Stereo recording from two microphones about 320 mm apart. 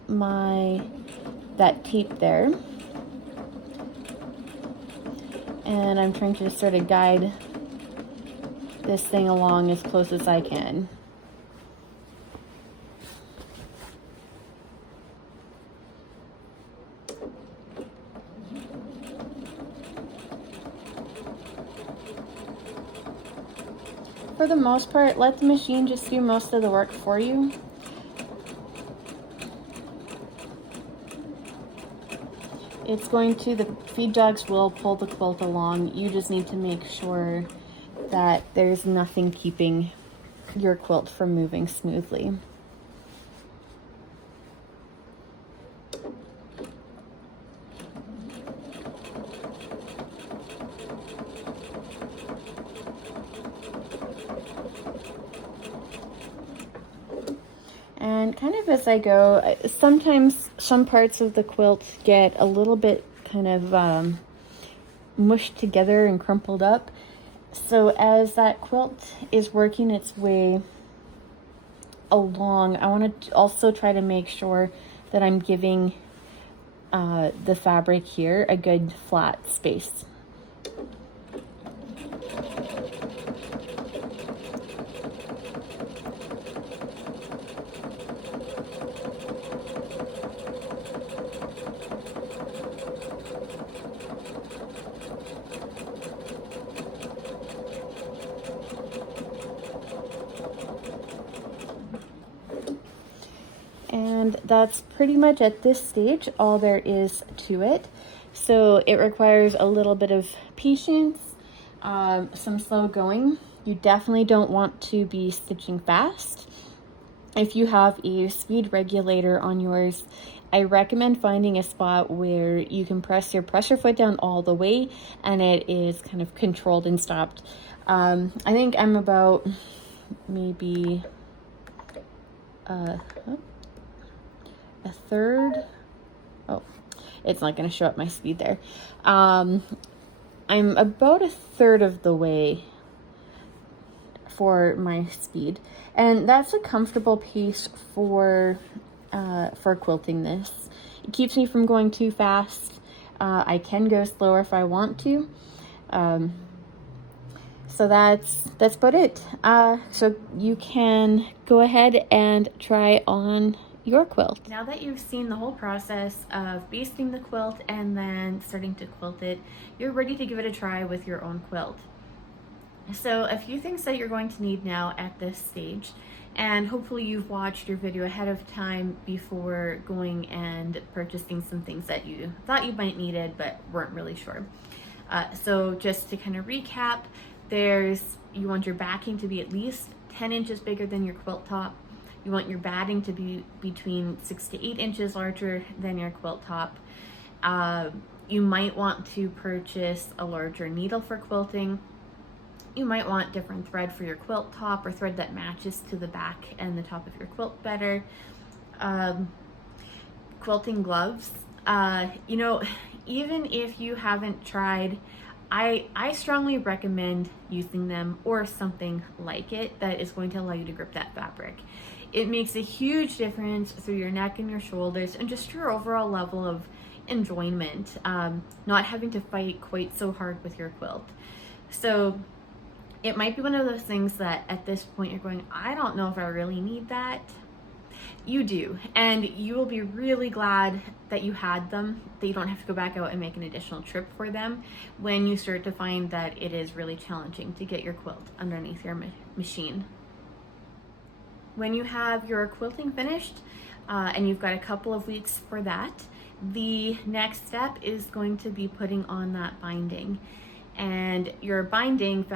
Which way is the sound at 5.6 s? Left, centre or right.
Right.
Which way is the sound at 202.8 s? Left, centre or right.
Centre.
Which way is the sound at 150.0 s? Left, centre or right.
Centre.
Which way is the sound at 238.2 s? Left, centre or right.
Centre.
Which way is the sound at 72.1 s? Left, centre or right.
Centre.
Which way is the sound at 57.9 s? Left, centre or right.
Centre.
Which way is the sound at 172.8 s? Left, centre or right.
Centre.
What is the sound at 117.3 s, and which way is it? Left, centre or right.
A woman's voice, centre.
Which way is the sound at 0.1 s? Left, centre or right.
Centre.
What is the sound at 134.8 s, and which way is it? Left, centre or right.
A woman's voice, centre.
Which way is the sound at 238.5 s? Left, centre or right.
Centre.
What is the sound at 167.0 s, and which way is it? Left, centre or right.
Speech, centre.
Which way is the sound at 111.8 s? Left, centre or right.
Centre.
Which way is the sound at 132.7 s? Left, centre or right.
Centre.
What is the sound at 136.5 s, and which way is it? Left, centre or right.
A woman's voice, centre.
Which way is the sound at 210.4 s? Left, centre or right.
Centre.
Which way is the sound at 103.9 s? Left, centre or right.
Right.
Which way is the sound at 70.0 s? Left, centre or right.
Right.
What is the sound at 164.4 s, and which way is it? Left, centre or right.
A woman's voice, centre.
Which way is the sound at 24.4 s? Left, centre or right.
Centre.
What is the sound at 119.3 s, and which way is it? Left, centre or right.
A woman's voice, centre.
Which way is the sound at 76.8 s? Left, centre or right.
Centre.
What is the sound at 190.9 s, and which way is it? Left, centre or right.
Speech, centre.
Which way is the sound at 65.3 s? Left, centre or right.
Centre.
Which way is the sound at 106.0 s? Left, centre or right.
Centre.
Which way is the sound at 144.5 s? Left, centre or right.
Centre.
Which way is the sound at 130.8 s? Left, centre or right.
Centre.